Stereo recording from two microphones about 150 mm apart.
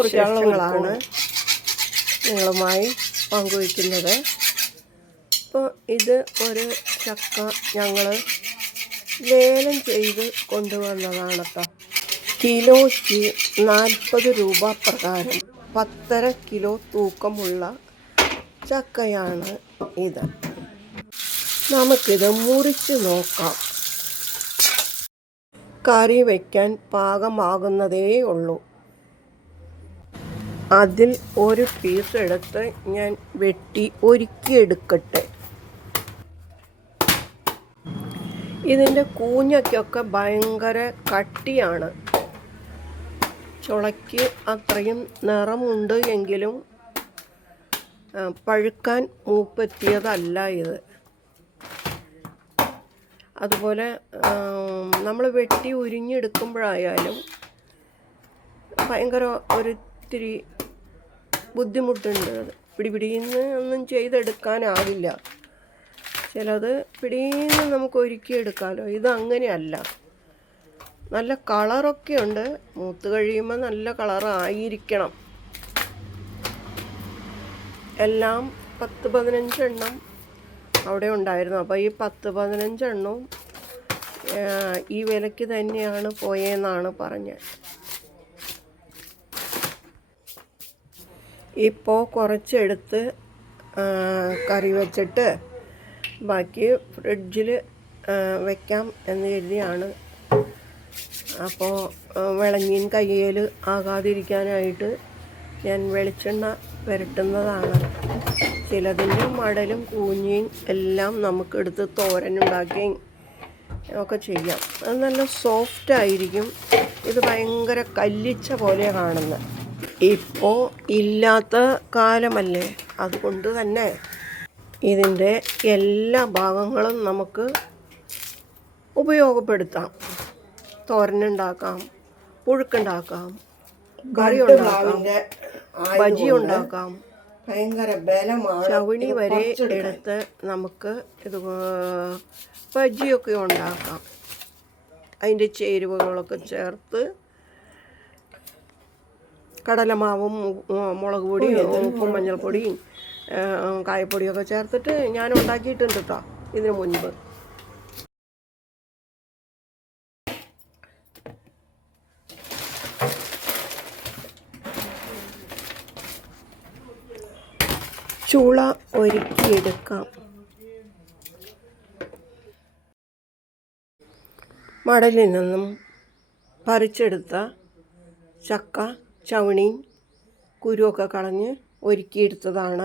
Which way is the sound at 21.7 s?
25° right (ahead or behind).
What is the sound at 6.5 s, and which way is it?
Filing, 15° right (ahead or behind).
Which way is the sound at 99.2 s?
10° right (ahead or behind).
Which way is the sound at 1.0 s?
30° left (ahead or behind).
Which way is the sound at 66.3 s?
15° right (ahead or behind).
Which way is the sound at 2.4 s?
25° right (ahead or behind).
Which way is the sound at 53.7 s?
10° right (ahead or behind).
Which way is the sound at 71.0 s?
5° right (ahead or behind).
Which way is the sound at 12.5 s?
35° right (ahead or behind).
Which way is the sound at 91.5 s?
15° right (ahead or behind).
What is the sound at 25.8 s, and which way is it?
A woman's voice, 30° right (ahead or behind).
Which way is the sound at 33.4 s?
35° right (ahead or behind).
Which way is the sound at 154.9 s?
10° right (ahead or behind).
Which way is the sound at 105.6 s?
15° right (ahead or behind).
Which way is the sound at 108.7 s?
15° right (ahead or behind).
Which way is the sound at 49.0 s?
10° left (ahead or behind).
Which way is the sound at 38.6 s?
15° right (ahead or behind).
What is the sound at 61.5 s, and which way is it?
Speech, 10° right (ahead or behind).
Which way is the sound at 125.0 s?
10° right (ahead or behind).